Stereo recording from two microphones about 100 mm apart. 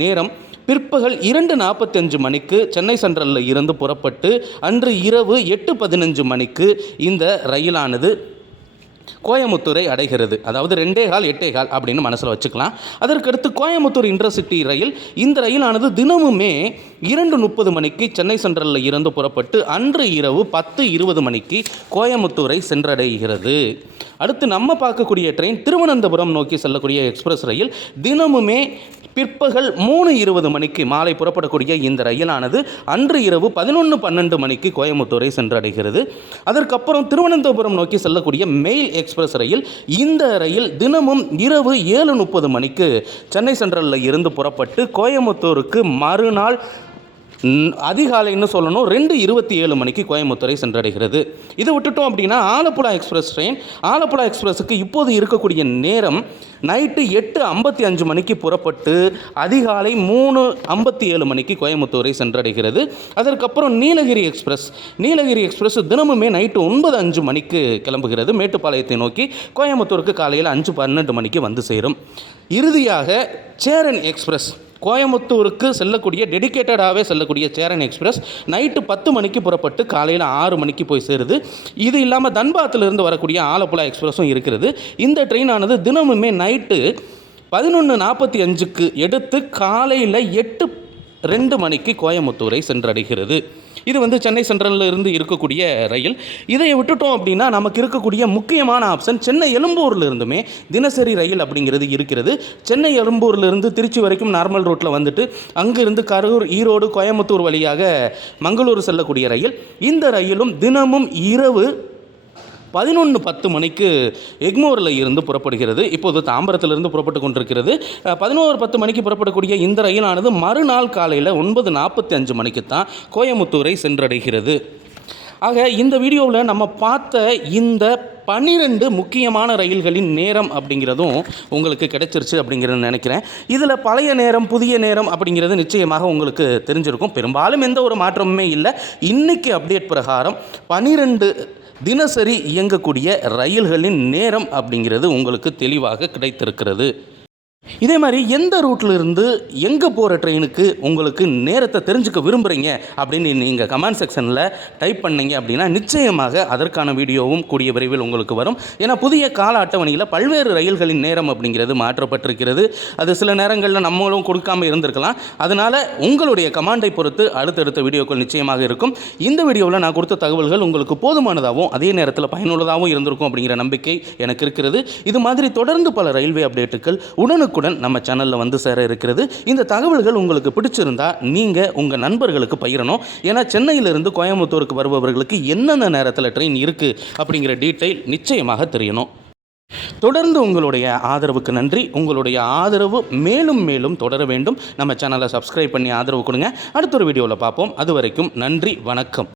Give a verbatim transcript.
நேரம் பிற்பகல் இரண்டு நாற்பத்தஞ்சு மணிக்கு சென்னை சென்ட்ரலில் இருந்து புறப்பட்டு அன்று இரவு எட்டு பதினஞ்சு மணிக்கு இந்த ரயிலானது கோயமுத்தூரை அடைகிறது. அதாவது ரெண்டே கால் எட்டே கால் அப்படின்னு மனசில் வச்சுக்கலாம். அதற்கடுத்து கோயமுத்தூர் இன்டர்சிட்டி ரயில், இந்த ரயிலானது தினமுமே இரண்டு முப்பது மணிக்கு சென்னை சென்ட்ரலில் இருந்து புறப்பட்டு அன்று இரவு பத்து இருபது மணிக்கு கோயமுத்தூரை சென்றடைகிறது. அடுத்து நம்ம பார்க்கக்கூடிய ட்ரெயின் திருவனந்தபுரம் நோக்கி செல்லக்கூடிய எக்ஸ்பிரஸ் ரயில். தினமுமே பிற்பகல் மூணு இருபது மணிக்கு மாலை புறப்படக்கூடிய இந்த ரயிலானது அன்று இரவு பதினொன்று பன்னெண்டு மணிக்கு கோயமுத்தூரை சென்றடைகிறது. அதற்கப்புறம் திருவனந்தபுரம் நோக்கி செல்லக்கூடிய மெயில் எக்ஸ்பிரஸ் ரயில், இந்த ரயில் தினமும் இரவு ஏழு முப்பது மணிக்கு சென்னை சென்ட்ரலில் இருந்து புறப்பட்டு கோயமுத்தூருக்கு மறுநாள் அதிகாலைன்னு சொல்லணும் ரெண்டு இருபத்தி ஏழு மணிக்கு கோயமுத்தூரை சென்றடைகிறது. இதை விட்டுட்டோம் அப்படின்னா ஆலப்புழா எக்ஸ்பிரஸ் ட்ரெயின், ஆலப்புழா எக்ஸ்பிரஸுக்கு இப்போது இருக்கக்கூடிய நேரம் நைட்டு எட்டு ஐம்பத்தி அஞ்சு மணிக்கு புறப்பட்டு அதிகாலை மூணு ஐம்பத்தி ஏழு மணிக்கு கோயமுத்தூரை சென்றடைகிறது. அதற்கப்புறம் நீலகிரி எக்ஸ்பிரஸ், நீலகிரி எக்ஸ்பிரஸ் தினமுமே நைட்டு ஒன்பது அஞ்சு மணிக்கு கிளம்புகிறது. மேட்டுப்பாளையத்தை நோக்கி கோயமுத்தூருக்கு காலையில் அஞ்சு பன்னெண்டு மணிக்கு வந்து சேரும். இறுதியாக சேரன் எக்ஸ்பிரஸ், கோயமுத்தூருக்கு செல்லக்கூடிய டெடிக்கேட்டடாகவே செல்லக்கூடிய சேரன் எக்ஸ்பிரஸ் நைட்டு பத்து மணிக்கு புறப்பட்டு காலையில் ஆறு மணிக்கு போய் சேருது. இது இல்லாமல் தன்பாத்திலிருந்து வரக்கூடிய ஆலப்புழா எக்ஸ்பிரஸும் இருக்கிறது. இந்த ட்ரெயினானது தினமுமே நைட்டு பதினொன்று நாற்பத்தி அஞ்சுக்கு எடுத்து காலையில் எட்டு ரெண்டு மணிக்கு கோயமுத்தூரை சென்றடைகிறது. இது வந்து சென்னை சென்ட்ரலில் இருந்து இருக்கக்கூடிய ரயில். இதை விட்டுட்டோம் அப்படின்னா நமக்கு இருக்கக்கூடிய முக்கியமான ஆப்ஷன் சென்னை எழும்பூரில் இருந்துமே தினசரி ரயில் அப்படிங்கிறது இருக்கிறது. சென்னை எழும்பூரிலிருந்து திருச்சி வரைக்கும் நார்மல் ரூட்டில் வந்துட்டு அங்கிருந்து கரூர், ஈரோடு, கோயமுத்தூர் வழியாக மங்களூர் செல்லக்கூடிய ரயில். இந்த ரயிலும் தினமும் இரவு பதினொன்று பத்து மணிக்கு எக்மோரில் இருந்து புறப்படுகிறது. இப்போது தாம்பரத்திலிருந்து புறப்பட்டு கொண்டிருக்கிறது. பதினோரு பத்து மணிக்கு புறப்படக்கூடிய இந்த ரயிலானது மறுநாள் காலையில் ஒன்பது நாற்பத்தி அஞ்சு மணிக்கு தான் கோயமுத்தூரை சென்றடைகிறது. ஆக இந்த வீடியோவில் நம்ம பார்த்த இந்த பன்னிரெண்டு முக்கியமான ரயில்களின் நேரம் அப்படிங்கிறதும் உங்களுக்கு கிடைச்சிருச்சு அப்படிங்கிறது நினைக்கிறேன். இதில் பழைய நேரம், புதிய நேரம் அப்படிங்கிறது நிச்சயமாக உங்களுக்கு தெரிஞ்சிருக்கும். பெரும்பாலும் எந்த ஒரு மாற்றமுமே இல்லை. இன்றைக்கி அப்டேட் பிரகாரம் பன்னிரெண்டு தினசரி இயங்கக்கூடிய ரயில்களின் நேரம் அப்படிங்கிறது உங்களுக்கு தெளிவாக கிடைத்திருக்கிறது. இதே மாதிரி எந்த ரூட்டில் இருந்து எங்கே போகிற ட்ரெயினுக்கு உங்களுக்கு நேரத்தை தெரிஞ்சுக்க விரும்புகிறீங்க அப்படின்னு நீங்கள் கமெண்ட் செக்ஷனில் டைப் பண்ணிங்க அப்படின்னா நிச்சயமாக அதற்கான வீடியோவும் கூடிய விரைவில் உங்களுக்கு வரும். ஏன்னா புதிய கால அட்டவணையில் பல்வேறு ரயில்களின் நேரம் அப்படிங்கிறது மாற்றப்பட்டிருக்கிறது. அது சில நேரங்களில் நம்மளும் கொடுக்காமல் இருந்திருக்கலாம். அதனால் உங்களுடைய கமாண்டை பொறுத்து அடுத்தடுத்த வீடியோக்கள் நிச்சயமாக இருக்கும். இந்த வீடியோவில் நான் கொடுத்த தகவல்கள் உங்களுக்கு போதுமானதாகவும் அதே நேரத்தில் பயனுள்ளதாகவும் இருந்திருக்கும் அப்படிங்கிற நம்பிக்கை எனக்கு இருக்கிறது. இது மாதிரி தொடர்ந்து பல ரயில்வே அப்டேட்டுகள் உடனுக்குடன் நம்ம சேனலில் வந்து சேர இருக்கிறது. இந்த தகவல்கள் உங்களுக்கு பிடிச்சிருந்தா நீங்கள் உங்கள் நண்பர்களுக்கு பகிரணும். ஏன்னா சென்னையிலிருந்து கோயமுத்தூருக்கு வருபவர்களுக்கு என்னென்ன நேரத்தில் ட்ரெயின் இருக்குது அப்படிங்கிற டீட்டெயில் நிச்சயமாக தெரியணும். தொடர்ந்து உங்களுடைய ஆதரவுக்கு நன்றி. உங்களுடைய ஆதரவு மேலும் மேலும் தொடர வேண்டும். நம்ம சேனலை சப்ஸ்கிரைப் பண்ணி ஆதரவு கொடுங்க. அடுத்த ஒரு வீடியோவில் பார்ப்போம். அது வரைக்கும் நன்றி, வணக்கம்.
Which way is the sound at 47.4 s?
10° right (ahead or behind).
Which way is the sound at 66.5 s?
25° right (ahead or behind).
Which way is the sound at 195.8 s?
35° right (ahead or behind).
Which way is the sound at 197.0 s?
45° right (ahead or behind).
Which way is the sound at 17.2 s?
20° right (ahead or behind).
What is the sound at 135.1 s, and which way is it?
Speech, 60° right (ahead or behind).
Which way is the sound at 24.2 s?
40° right (ahead or behind).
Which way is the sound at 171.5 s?
25° right (ahead or behind).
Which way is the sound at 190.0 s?
30° right (ahead or behind).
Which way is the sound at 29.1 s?
40° right (ahead or behind).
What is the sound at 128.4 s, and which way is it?
A man's voice, 45° right (ahead or behind).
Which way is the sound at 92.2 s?
45° right (ahead or behind).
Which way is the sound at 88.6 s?
60° right (ahead or behind).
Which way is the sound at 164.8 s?
35° right (ahead or behind).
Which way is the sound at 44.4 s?
30° right (ahead or behind).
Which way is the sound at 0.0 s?
40° right (ahead or behind).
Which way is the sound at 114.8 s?
55° right (ahead or behind).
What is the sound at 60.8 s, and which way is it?
A man's voice, 35° right (ahead or behind).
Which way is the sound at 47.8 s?
30° right (ahead or behind).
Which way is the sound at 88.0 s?
55° right (ahead or behind).